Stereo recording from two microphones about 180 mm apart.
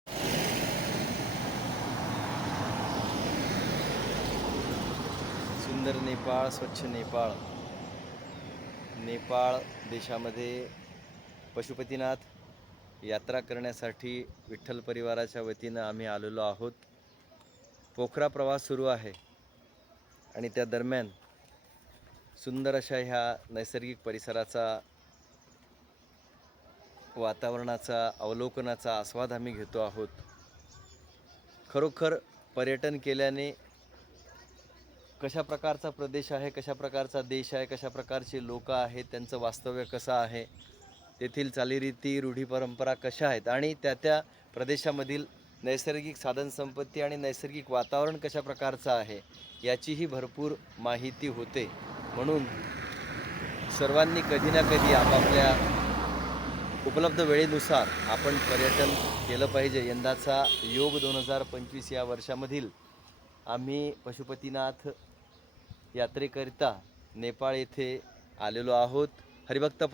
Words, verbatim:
सुंदर नेपाळ, स्वच्छ नेपाळ. नेपाळ देशामध्ये पशुपतीनाथ यात्रा करण्यासाठी विठ्ठल परिवाराच्या वतीनं आम्ही आलेलो आहोत. पोखरा प्रवास सुरू आहे आणि त्या दरम्यान सुंदर अशा ह्या नैसर्गिक परिसराचा, वातावरणाचा, अवलोकनाचा आस्वाद आम्ही घेतो आहोत. खरोखर पर्यटन केल्याने कशा प्रकारचा प्रदेश आहे, कशा प्रकारचा देश आहे, कशा प्रकारचे लोक आहेत, त्यांचं वास्तव्य कसं आहे, तेथील चालीरीती, रूढी परंपरा कशा आहेत आणि त्या त्या प्रदेशामधील नैसर्गिक साधनसंपत्ती आणि नैसर्गिक वातावरण कशा प्रकारचं आहे याचीही भरपूर माहिती होते. म्हणून सर्वांनी कधी ना कधी आपापल्या उपलब्ध वेळेनुसार आपण पर्यटन केलं पाहिजे. यंदाचा योग दोन हजार पंचवीस या वर्षामधील आम्ही पशुपतीनाथ यात्रेकरिता नेपाळ येथे आलेलो आहोत. हरिभक्त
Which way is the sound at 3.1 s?
45° right (ahead or behind).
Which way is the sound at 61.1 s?
Centre (ahead or behind).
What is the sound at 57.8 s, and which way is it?
Speech, 75° right (ahead or behind).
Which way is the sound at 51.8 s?
25° right (ahead or behind).